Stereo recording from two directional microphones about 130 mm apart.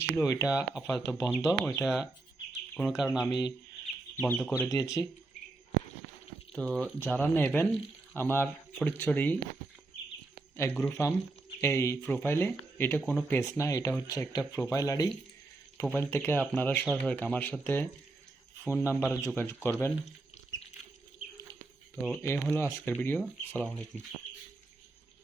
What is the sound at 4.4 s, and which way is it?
Speech, 15° left (ahead or behind).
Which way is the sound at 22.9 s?
15° left (ahead or behind).